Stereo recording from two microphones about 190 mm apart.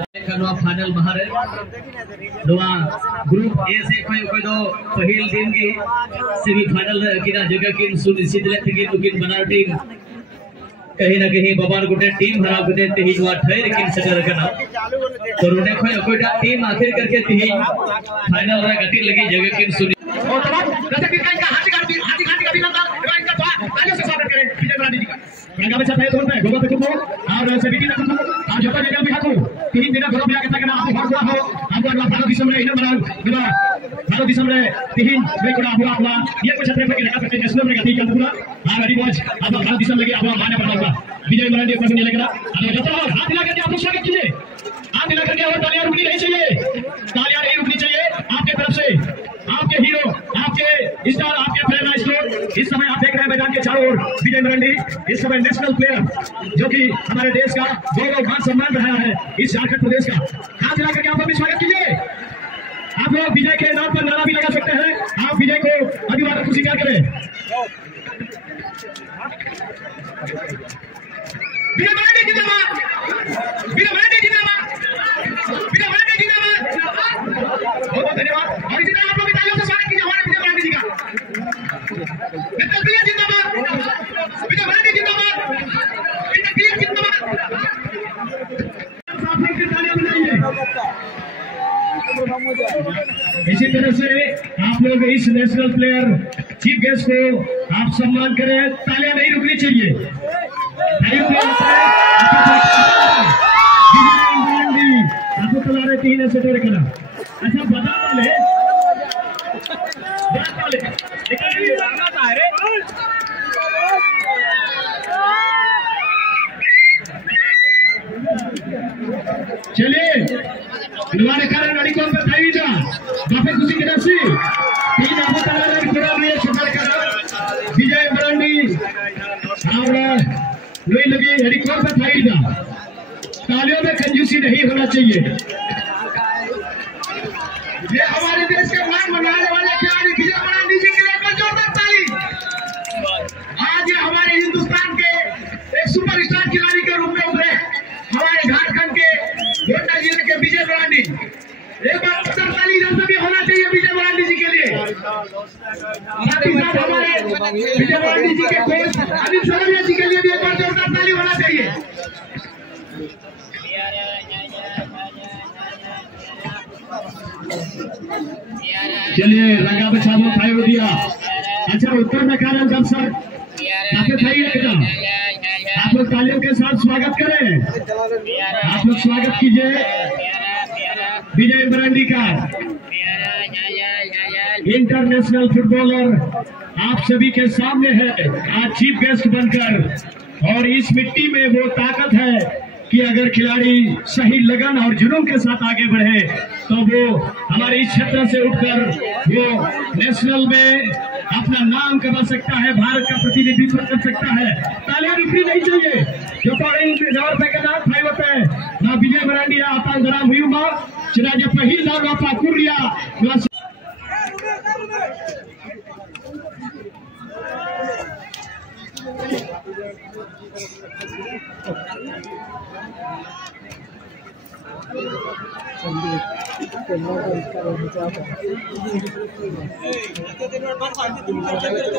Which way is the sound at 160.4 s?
60° left (ahead or behind).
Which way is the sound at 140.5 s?
55° left (ahead or behind).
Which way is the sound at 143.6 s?
60° left (ahead or behind).